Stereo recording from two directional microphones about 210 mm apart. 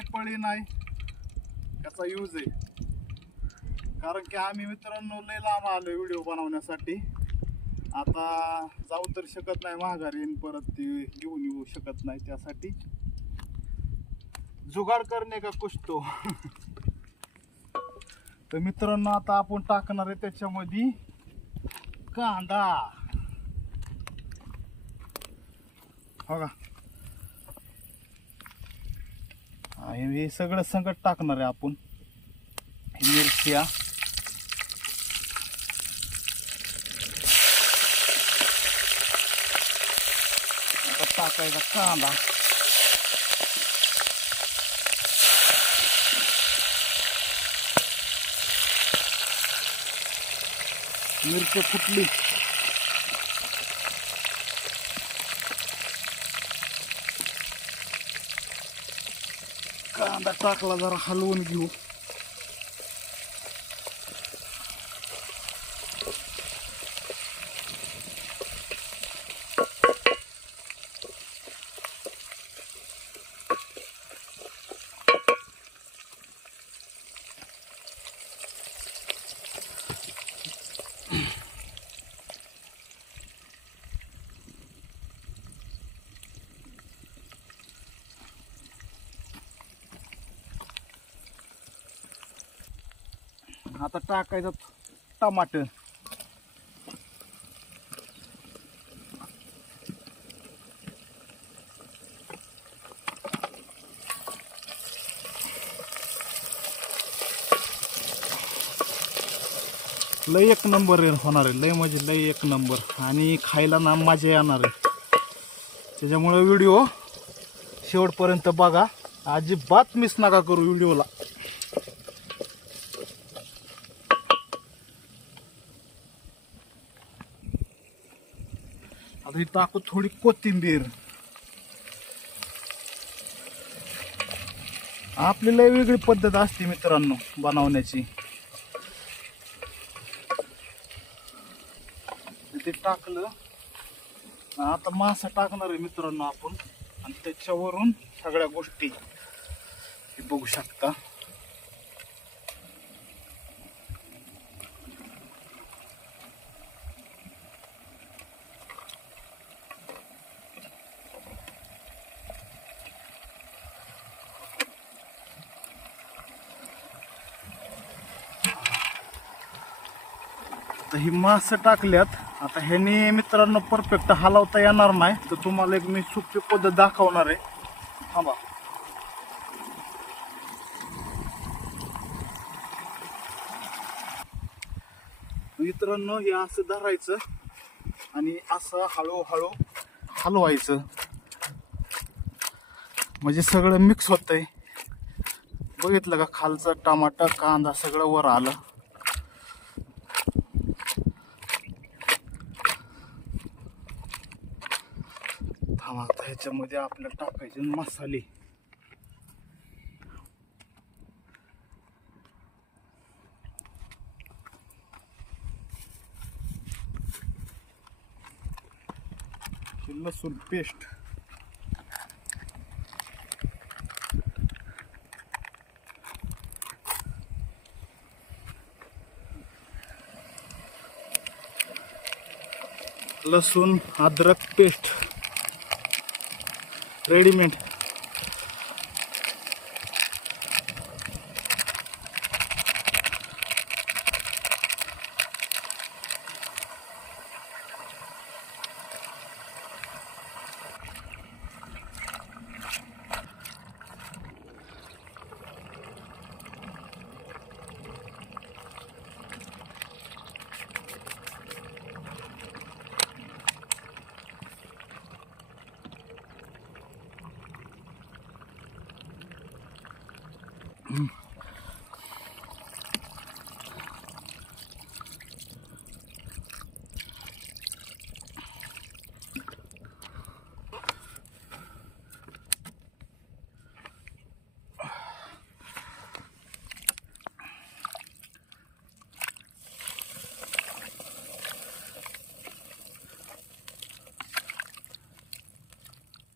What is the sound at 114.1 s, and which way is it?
Stir, 35° left (ahead or behind).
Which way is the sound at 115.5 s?
35° left (ahead or behind).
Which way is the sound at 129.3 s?
20° left (ahead or behind).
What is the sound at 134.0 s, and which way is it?
Frying, 5° left (ahead or behind).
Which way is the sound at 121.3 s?
35° left (ahead or behind).